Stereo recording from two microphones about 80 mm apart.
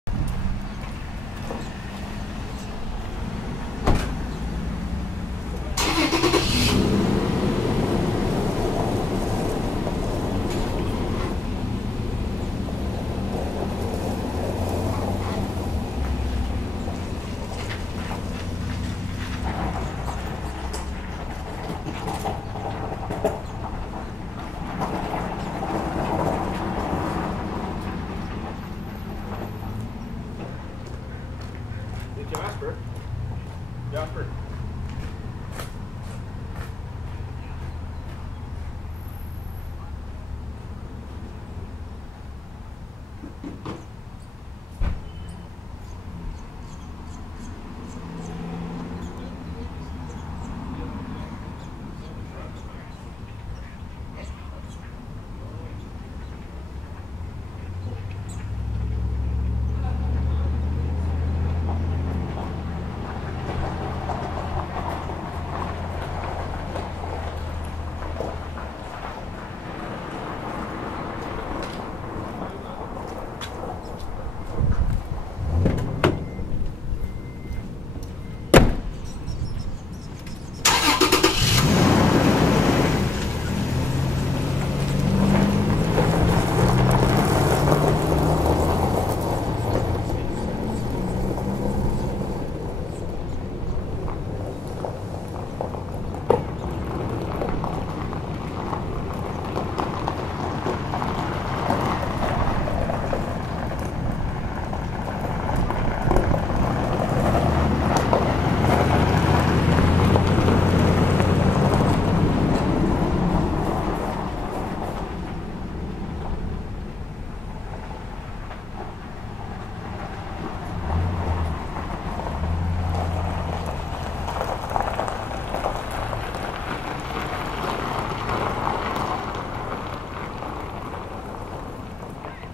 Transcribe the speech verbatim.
Jasper. Jasper.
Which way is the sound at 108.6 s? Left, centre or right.
Centre.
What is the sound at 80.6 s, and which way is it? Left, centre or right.
Vehicle, left.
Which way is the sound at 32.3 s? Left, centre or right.
Right.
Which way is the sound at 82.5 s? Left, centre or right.
Left.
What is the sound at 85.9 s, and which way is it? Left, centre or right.
Vehicle, right.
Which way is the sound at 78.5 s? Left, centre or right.
Left.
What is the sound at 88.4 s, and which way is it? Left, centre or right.
Vehicle, right.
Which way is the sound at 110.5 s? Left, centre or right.
Left.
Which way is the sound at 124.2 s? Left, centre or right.
Left.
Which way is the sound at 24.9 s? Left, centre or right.
Centre.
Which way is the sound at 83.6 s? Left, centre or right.
Left.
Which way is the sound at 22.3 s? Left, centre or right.
Centre.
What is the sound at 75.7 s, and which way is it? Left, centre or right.
Cupboard open or close, centre.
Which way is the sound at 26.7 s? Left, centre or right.
Centre.